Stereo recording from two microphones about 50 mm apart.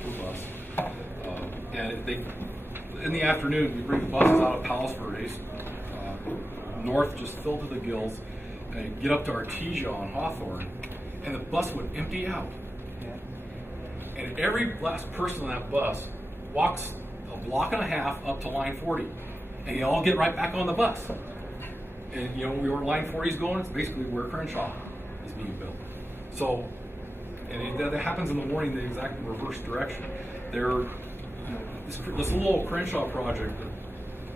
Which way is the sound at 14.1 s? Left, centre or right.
Right.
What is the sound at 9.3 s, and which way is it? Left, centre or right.
A man's voice, right.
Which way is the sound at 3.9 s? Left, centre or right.
Left.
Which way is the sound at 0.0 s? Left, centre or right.
Left.